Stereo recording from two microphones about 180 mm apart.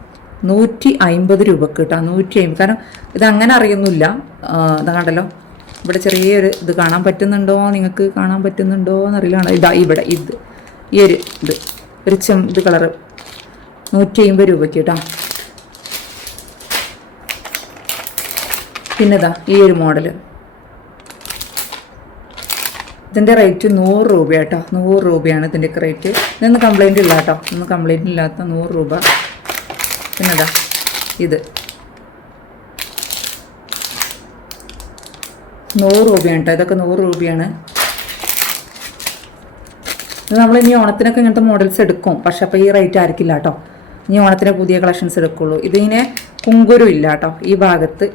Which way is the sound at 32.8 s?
5° right (ahead or behind).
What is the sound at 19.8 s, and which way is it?
Speech, 75° left (ahead or behind).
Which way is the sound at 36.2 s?
75° left (ahead or behind).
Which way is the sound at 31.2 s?
75° left (ahead or behind).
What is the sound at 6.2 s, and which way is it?
Speech, 80° left.